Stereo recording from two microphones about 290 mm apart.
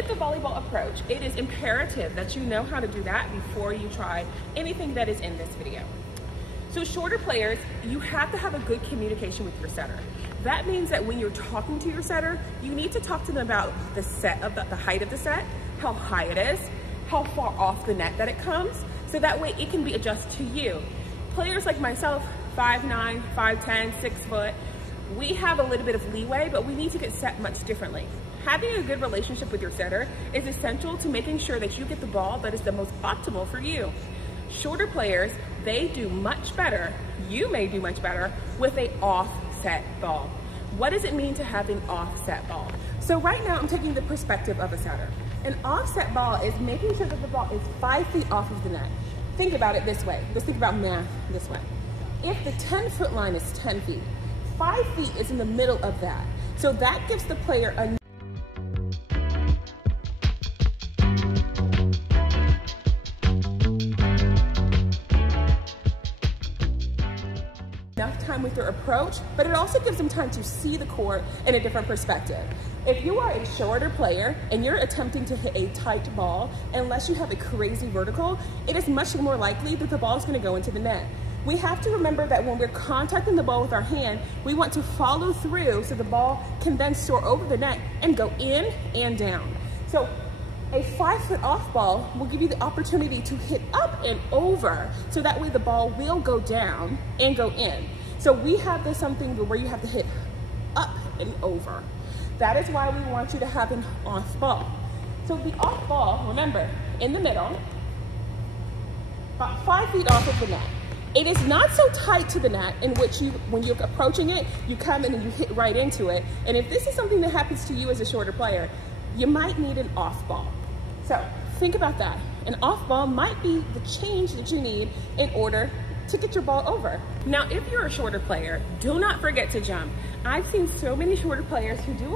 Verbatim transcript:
The volleyball approach, it is imperative that you know how to do that before you try anything that is in this video. So shorter players, you have to have a good communication with your setter. That means that when you're talking to your setter, you need to talk to them about the set of the, the height of the set, how high it is, how far off the net that it comes, so that way it can be adjusted to you. Players like myself, five nine, five ten, six foot, we have a little bit of leeway, but we need to get set much differently. Having a good relationship with your setter is essential to making sure that you get the ball that is the most optimal for you. Shorter players, they do much better, you may do much better, with a offset ball. What does it mean to have an offset ball? So right now I'm taking the perspective of a setter. An offset ball is making sure that the ball is five feet off of the net. Think about it this way. Let's think about math this way. If the ten foot line is ten feet, five feet is in the middle of that. So that gives the player a enough time with their approach, but it also gives them time to see the court in a different perspective. If you are a shorter player and you're attempting to hit a tight ball, unless you have a crazy vertical, it is much more likely that the ball is going to go into the net. We have to remember that when we're contacting the ball with our hand, we want to follow through so the ball can then soar over the net and go in and down. So a five foot off ball will give you the opportunity to hit up and over, so that way the ball will go down and go in. So we have this something where you have to hit up and over. That is why we want you to have an off ball. So the off ball, remember, in the middle, about five feet off of the net. It is not so tight to the net in which you, when you're approaching it, you come in and you hit right into it. And if this is something that happens to you as a shorter player, you might need an off ball. So think about that. An off ball might be the change that you need in order to get your ball over. Now, if you're a shorter player, do not forget to jump. I've seen so many shorter players who do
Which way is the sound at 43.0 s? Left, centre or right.
Centre.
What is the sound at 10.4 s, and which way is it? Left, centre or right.
A woman's voice, centre.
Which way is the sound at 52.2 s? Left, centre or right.
Centre.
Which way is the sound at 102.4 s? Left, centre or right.
Centre.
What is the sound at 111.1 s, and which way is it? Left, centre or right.
A woman's voice, centre.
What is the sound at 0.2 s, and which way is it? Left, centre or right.
Speech, centre.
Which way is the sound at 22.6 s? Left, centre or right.
Centre.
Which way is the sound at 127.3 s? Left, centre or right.
Centre.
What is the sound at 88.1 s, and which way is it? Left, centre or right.
A woman's voice, centre.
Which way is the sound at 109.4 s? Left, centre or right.
Centre.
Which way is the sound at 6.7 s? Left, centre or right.
Centre.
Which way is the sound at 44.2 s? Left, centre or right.
Centre.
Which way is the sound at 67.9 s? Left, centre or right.
Centre.